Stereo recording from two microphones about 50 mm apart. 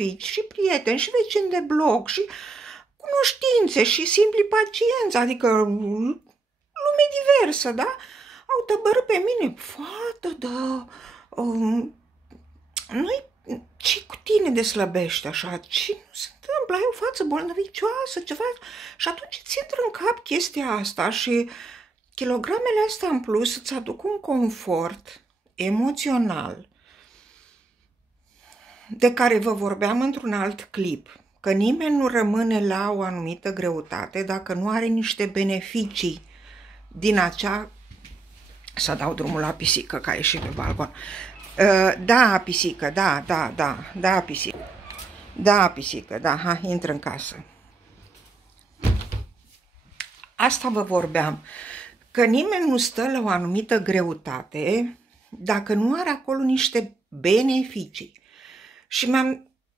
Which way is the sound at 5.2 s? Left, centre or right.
Centre.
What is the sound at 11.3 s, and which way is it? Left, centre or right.
Speech, centre.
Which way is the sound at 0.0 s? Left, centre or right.
Centre.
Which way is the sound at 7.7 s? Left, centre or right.
Centre.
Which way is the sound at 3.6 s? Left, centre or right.
Centre.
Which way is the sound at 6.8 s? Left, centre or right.
Centre.